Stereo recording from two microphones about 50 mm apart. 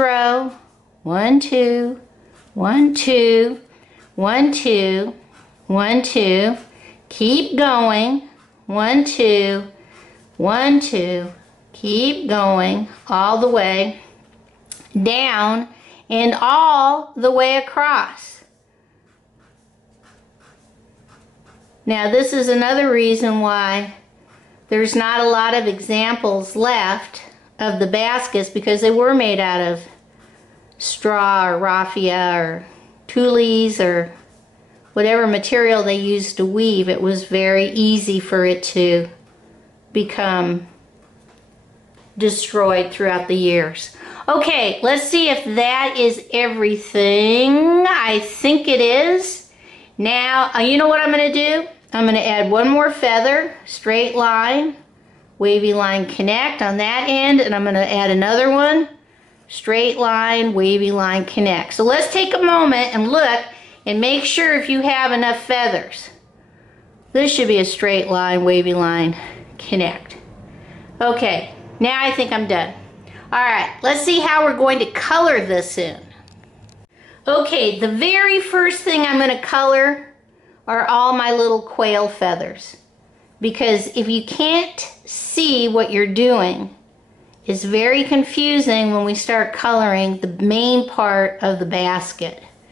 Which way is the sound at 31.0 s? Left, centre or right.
Centre.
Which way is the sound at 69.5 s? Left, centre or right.
Centre.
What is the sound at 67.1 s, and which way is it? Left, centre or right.
Speech, left.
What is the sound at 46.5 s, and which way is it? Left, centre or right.
Speech, centre.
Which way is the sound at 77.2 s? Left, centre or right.
Left.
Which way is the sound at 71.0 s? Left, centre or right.
Centre.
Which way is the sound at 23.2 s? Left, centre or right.
Left.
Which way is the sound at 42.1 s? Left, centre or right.
Left.